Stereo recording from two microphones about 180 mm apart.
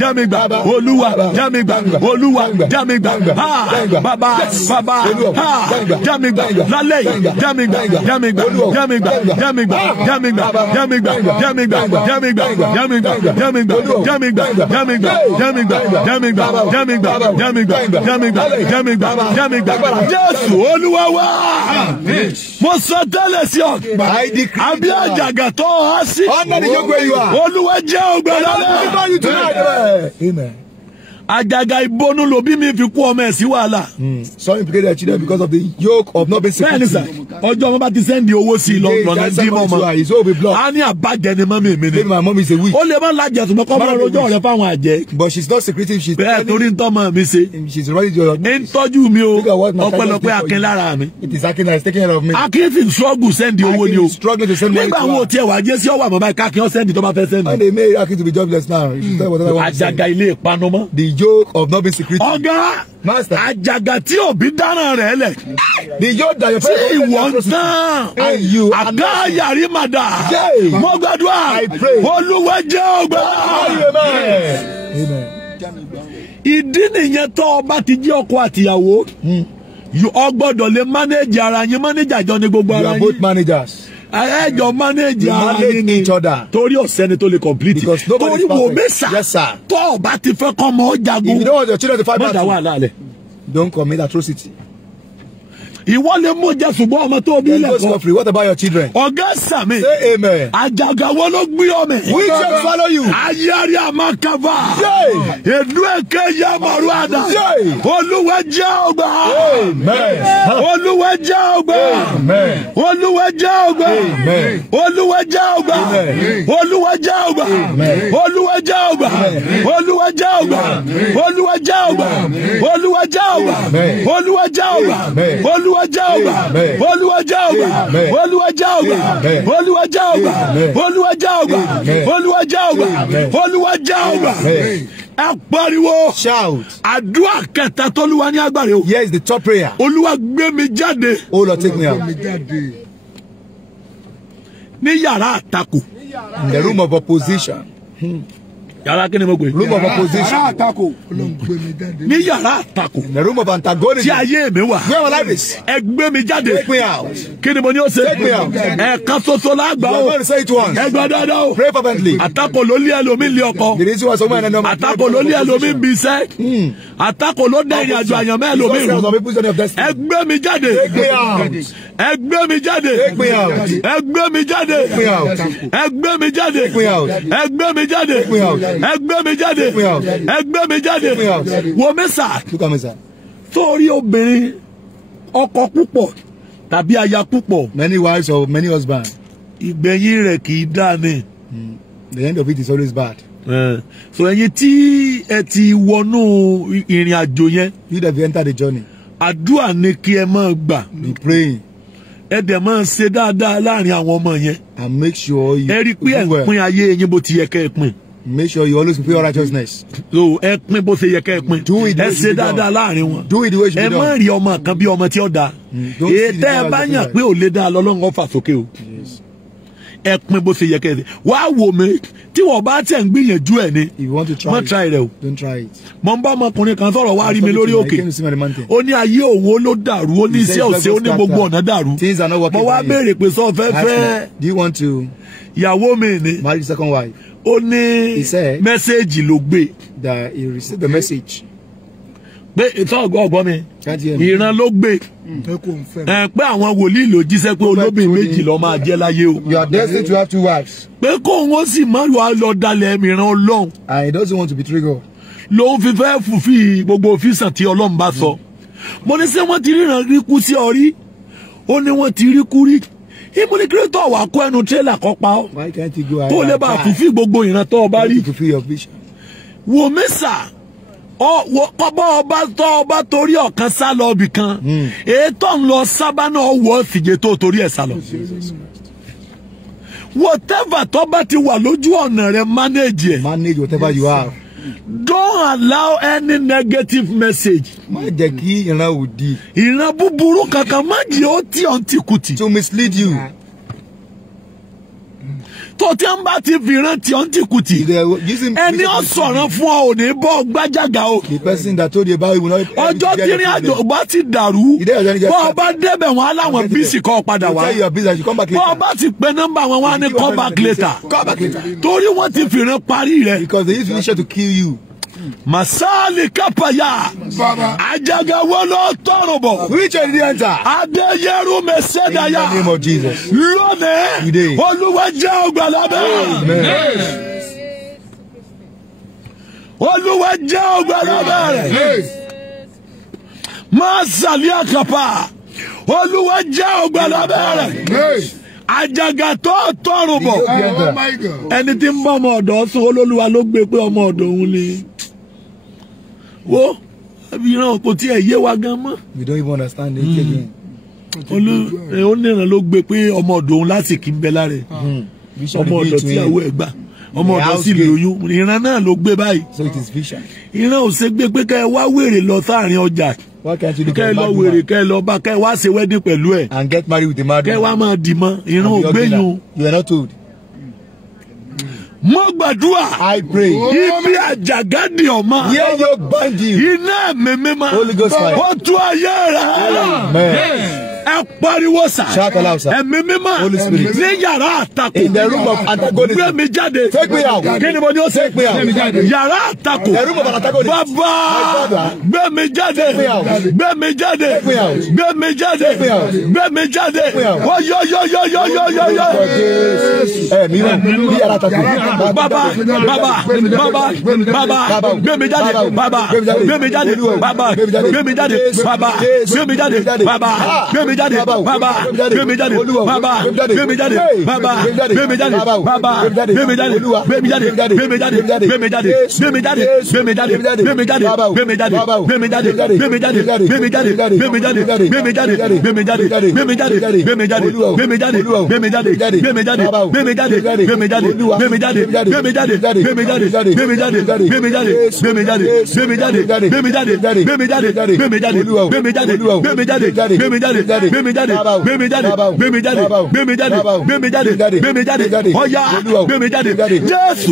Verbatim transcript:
Jamigba, Oluwa, Jamigba, Oluwa, Jamigba, ah, Baba, Baba, ah, Jamigba, Lale, Jamigba, Jamigba, Jamigba, Jamigba, Jamigba, Jamigba, Jamigba, Jamigba, Jamigba, Jamigba, Jamigba, Jamigba, Jamigba, Jamigba, Jamigba, Jamigba, Jamigba, Jamigba, Jamigba, Jésù Olúwa wa. Mo sọ tẹ́lẹ̀ sí ọ. Àbí àjàgà tó há sí. Olúwa jẹ́ ògbàlà. Amen. Àjàgà ìbọnú ló bí mi fi kú ọmọ ẹ̀ sí wàhálà. Some implicate their children because of the yoke of not being secure. Ọjọ́ ọmọ bá ti sẹ́ndì owó sí lọ lọ́nà dí mọ́ mọ́. A ní àbájẹ ni mọ́mí mi ni. My mom is a witch. Ó lè má lájẹ̀ tó mọ́ kọ́ mọ́ lójọ́ rẹ̀ fáwọn àjẹ́. But she's not secretive. She's bẹ́ẹ̀ torí ń tọ́mọ mi ṣe. She's ready to. Ń tọ́jú mi o. Ọpẹ́lọpẹ́ Akin lára mi. It is Akin that is taking care of me. Akin fi struggle sẹ́ndì owó ni o. Struggling to send money. Nígbà wo tiẹ̀ wá jẹ́ sí ọwọ́ àmọ́ báyìí káàkiri sẹ́ndì tó bá fẹ́ sẹ́ndì. And they made Akin to be jobless now. Àjàgà ilé ìpanumọ́. The yoke of not being secretive. Ọ̀gá. Master. Àjàgà tí òbí dáná rẹ̀ lẹ̀. The yoke that your parents. Tí ìwọ̀n tán. And you. Àgá yàrí màdà. Mo gbàdúrà. I pray. Olúwa jẹ́ ògbà. Amen. Ìdí nìyẹn tó ọba ti jẹ́ ọkọ àtìyàwó. You all gbọ́dọ̀ lè manage ara yín, manage àjọ ní gbogbo ara yín. You are both managers. Ẹjọ manage ara yín ni torí ọ̀sẹ̀ ni tó lè complete. Because nobody is perfect. Torí wo mẹ́sà. Yes sir. Tó ọba ti fẹ́ kọ́ ọmọ jagun. If you don't want your children to fight battle, don't commit atrocity. Ìwọ lè mú jẹ ṣùgbọ́n ọmọ tó bí lẹ́kọ̀ọ́. What about your children? Ọ̀gá sàmì. Say amen. Àjàgà wo ló gbé ọmọ? We just follow you. Ayárí àmàkàvà. Èdú èké yá màrú àdá. Olúwa jẹ́ ọgbà. Amen. Olúwa jẹ́ ọgbà. Amen. Olúwa jẹ́ ọgbà. Amen. Olúwa jẹ́ ọgbà. Amen. Olúwa jẹ́ ọgbà. Amen. Olúwa jẹ́ ọgbà. Olúwa jẹ́ ọgbà. Olúwa jẹ́ ọgbà. Olúwa jẹ́ ọgbà. Olúwa jẹ́ ọgbà. Olúwa jẹ́ ọgbà. Olúwa jẹ́ ọgbà. Olúwa jẹ́ ọgbà. Olúwa jẹ́ ọgbà. Olúwa jẹ́ ọgbà. Olúwa jẹ́ ọgbà. Olúwa jẹ́ ọgbà. Ẹ pariwo. Shout. Àdúrà kẹta t'Olúwa ní agbára o. Here is the top prayer. Olúwa gbé mi jáde. Oh Lord, take me out. Ní yàrá àtakò. In the room of opposition. Yàrá kí ni mo gbé? Room of opposition. Yàrá àtakò. Ní yàrá àtakò. The room of antagonism. Tí ayé mi wà. Where my life is. Ẹ gbé mi jáde. Take me out. Kí ni mo ní ó ṣe? Take me out. Ẹ kan ṣoṣo lágbà o. You are going to say it once. Ẹ gbọ́ dáadáa o. Pray fervently. Àtakò ló lé ẹlòmíì lé ọkọ. The reason why someone and another. Àtakò ló lé ẹlòmíì bí iṣẹ́. Àtakò ló dé ìrìn àjò àyànmọ́ ẹlòmíì rú. Ẹ gbé mi jáde. Take me out. Ẹ gbé mi jáde. Take me out. Ẹ gbé mi jáde. Take me out. Ẹ gbé mi jáde. Take me out. Ẹ gbé mi jáde. Take me out. Ẹgbẹ́ mi jáde. Ẹgbẹ́ mi jáde. Wo mẹ́sà. Torí obìnrin ọkọ púpọ̀ tàbí aya púpọ̀. Many wives or many husbands. Ìgbẹ̀yìn rẹ̀ kì í dá ni. The end of it is always bad. Uh, so ẹ̀yin tí ẹ ti wọnú ìrìn àjò yẹn. You that have entered the journey. Àdúrà ni kí ẹ máa gbà. Be praying. Ẹ dẹ̀ máa ṣe dáadáa láàrin àwọn ọmọ yẹn. And make sure you. Ẹ rí pé ẹ pín ayé yín bó ti yẹ kẹ́ ẹ pín. Make sure you always fulfill righteousness. So, ẹ pín bó ṣe yẹ kẹ́ ẹ pín. Do it the way it should be done. Ẹ ṣe dáadáa láàrin wọn. Do it the way it should be done. Ẹ má rí ọmọ kan bí ọmọ tí ó dáa. Ètè ẹ bá yàn pé ò lè dáa lọ́lọ́run fà sókè o. Ẹ pín bó ṣe yẹ kẹ́ ẹ ṣe. Wá wò mí tí wọ́n bá tẹ̀ ń gbìyànjú ẹ̀ ni. If you want to try it, try it o. Don't try it. Mo ń bá ọmọkùnrin kan sọ̀rọ̀ wá rí mi lórí òkè. Ó ní ayé òun ló dàrú, ó ní iṣẹ́ òṣè, ó ní gbogbo ọ̀nà dàrú. Mo wá béèrè pé sọ fẹ́ fẹ́. Do you want to? Ìyàwó mi ni. Marry the second wife. Ó ní message ló gbé. That he received the message. pé ìtọ́ ọgbọ́n mi ìran ló gbé pé àwọn wòlíì ló jíṣẹ́ pé olóbìn méjì ló máa jẹ́ láyé o. You are destined to have two wives. pé kó òun ó sì má lọ dalẹ̀ mìíràn Ọlọ́run. And he doesn't want to betray God. lòun fi fẹ́ fùfí gbogbo òfìsàn tí Ọlọ́run bá sọ. mo ní sẹ́ wọ́n ti ríran rí kú sí orí ó ní wọ́n ti rí kú rí. Ibo ni creator wa kó ẹnu trailer kan pa ọ́. Why can't he go ahead? Tó lè bá fùfí gbogbo ìran tó bá rí. To fulfill your vision. Wo mesa o wo kobo ọba tó ọba torí ọ̀kan sá lọ bí kan. E tó ń lọ sábà náà wo fìje tó torí ẹ̀ sá lọ. Whatever tó bá ti wà lójú ọ̀nà rẹ̀ manage ẹ̀. Manage whatever you have. Don't allow any negative message. Má jẹ́ kí ìran òdì. Ìran búburú kankan má jẹ́ ó tí on ti kuti. To mislead you. Tó tí ń bá ti fìran tí on ti kuti. Ẹni ó sọ̀rọ̀ fún ọ ò ní bọ́ gbájàgà o. The person that told you about it will not. Ọjọ́ tí ní àjò bá ti dàrú. Bọ́ ọba débẹ̀ wọn aláwọn bísí kọ́ padà wá. Bọ́ ọba ti pe nọ́mbà wọn wá ní come back later. Come back later. Torí wọ́n ti fìran parí rẹ̀. Because they used to kill you. Masali kapaya ajaga wolo torobo which are the answer adeyeru meseda ya in the name of Jesus lónìí Olúwa jẹ́ ogbalabe Olúwa jẹ́ ogbalabe Masali akapa Olúwa jẹ́ ogbalabe ajaga tó torobo ẹni tí ń bọ́ ọmọ ọ̀dọ̀ sún Olúwa ló gbé pé ọmọ ọ̀dọ̀ òun ni wo ìran kò tí ẹ yé wa gan mọ́. We don't even understand it again. Olú ó níran ló gbé pé ọmọ ọ̀dọ̀ òun láti kí n bẹ láre ọmọ ọ̀dọ̀ tí àwọ̀ ẹ̀ gbà ọmọ ọ̀dọ̀ sì lóyún ìran náà ló gbé báyìí. So it is vision. Ìran ò ṣe gbé pé kẹ́ ẹ wá wèrè lọ sáàrin ọjà kẹ́ ẹ lọ wèrè kẹ́ ẹ lọ bá kẹ́ ẹ wá ṣe wedding pẹ̀lú ẹ̀. And get married with the man. Kẹ́ ẹ wá máa dì mọ́ ìran ò gbé yun. You are not told. Mo gbàdúrà. I pray. Ibi àjàgádì ọmọ. Yẹ yóò bandi. Iná mímímá. Holy Ghost fire. Ó tú ayé rẹ̀. Amen. Ẹ pariwo sà. Shout aloud sir. Ẹ̀mí mímá. Holy Spirit. Ní yàrá àtakò. In the room of antagonism. Gbé mi jáde. Take me out. Kí ni mo ní ó ṣe? Take me out. Yàrá àtakò. The room of antagonism. Bàbá. Gbé mi jáde. Take me out. Gbé mi jáde. Take me out. Gbé mi jáde. Take me out. Gbé mi jáde. Take me out. Ó yọ yọ yọ yọ yọ yọ yọ. Ẹ̀mí mímá. Ní yàrá àtakò. Baba, baba, baba, baba, gbé mi jáde, baba, gbé mi jáde, baba, gbé mi jáde, baba, gbé mi jáde, baba, gbé mi jáde, baba, gbé mi jáde, baba, gbé mi jáde, baba, gbé mi jáde, baba, gbé mi jáde, gbé mi jáde, gbé mi jáde, gbé mi jáde, gbé mi jáde, gbé mi jáde, gbé mi jáde, gbé mi jáde, gbé mi jáde, gbé mi jáde, gbé mi jáde, gbé mi jáde, gbé mi jáde, gbé mi jáde, gbé mi jáde, gbé mi jáde, gbé mi jáde, gbé mi jáde, gbé mi jáde, gbé mi jáde, gbé mi jáde, gbé mi jáde. Gbé mi jáde, gbé mi jáde, gbé mi jáde, gbé mi jáde, gbé mi jáde, gbé mi jáde, gbé mi jáde, gbé mi jáde, gbé mi jáde, gbé mi jáde, gbé mi jáde, gbé mi jáde, gbé mi jáde, gbé mi jáde, gbé mi jáde, gbé mi jáde, gbé mi jáde, gbé mi jáde, gbé mi jáde, ọ̀yá, gbé mi jáde, Jésù.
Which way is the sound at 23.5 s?
Centre (ahead or behind).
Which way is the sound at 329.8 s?
25° left (ahead or behind).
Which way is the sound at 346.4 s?
5° right (ahead or behind).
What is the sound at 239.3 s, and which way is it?
A man's voice, 5° right (ahead or behind).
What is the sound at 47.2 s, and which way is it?
Speech, 5° right (ahead or behind).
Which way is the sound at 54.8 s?
20° left (ahead or behind).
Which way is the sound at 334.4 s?
10° left (ahead or behind).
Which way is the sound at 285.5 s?
Centre (ahead or behind).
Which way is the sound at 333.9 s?
5° right (ahead or behind).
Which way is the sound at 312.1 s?
20° left (ahead or behind).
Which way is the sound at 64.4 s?
20° left (ahead or behind).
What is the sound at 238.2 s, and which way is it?
A man's voice, centre (ahead or behind).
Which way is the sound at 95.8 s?
5° left (ahead or behind).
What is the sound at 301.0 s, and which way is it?
Speech, centre (ahead or behind).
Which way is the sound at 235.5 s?
10° right (ahead or behind).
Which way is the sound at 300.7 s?
15° left (ahead or behind).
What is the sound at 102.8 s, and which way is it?
Speech, centre (ahead or behind).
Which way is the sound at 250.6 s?
Centre (ahead or behind).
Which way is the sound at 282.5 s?
Centre (ahead or behind).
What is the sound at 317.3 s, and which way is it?
Music, 10° right (ahead or behind).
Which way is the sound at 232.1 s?
55° right (ahead or behind).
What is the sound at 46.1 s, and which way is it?
A man's voice, 5° right (ahead or behind).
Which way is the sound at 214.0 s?
70° right (ahead or behind).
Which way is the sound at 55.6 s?
10° right (ahead or behind).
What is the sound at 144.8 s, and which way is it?
Speech, centre (ahead or behind).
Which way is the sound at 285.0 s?
15° left (ahead or behind).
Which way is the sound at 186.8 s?
5° right (ahead or behind).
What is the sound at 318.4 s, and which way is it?
Speech, 5° left (ahead or behind).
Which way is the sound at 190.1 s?
60° right (ahead or behind).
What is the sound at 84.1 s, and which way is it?
Music, 5° right (ahead or behind).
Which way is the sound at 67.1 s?
Centre (ahead or behind).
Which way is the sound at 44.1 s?
45° right (ahead or behind).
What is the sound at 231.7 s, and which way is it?
A man's voice, centre (ahead or behind).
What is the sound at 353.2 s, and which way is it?
Speech, 10° right (ahead or behind).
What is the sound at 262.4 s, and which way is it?
Speech, 10° right (ahead or behind).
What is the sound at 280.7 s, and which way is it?
Speech, 5° right (ahead or behind).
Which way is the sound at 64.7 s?
Centre (ahead or behind).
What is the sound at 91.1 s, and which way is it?
Music, centre (ahead or behind).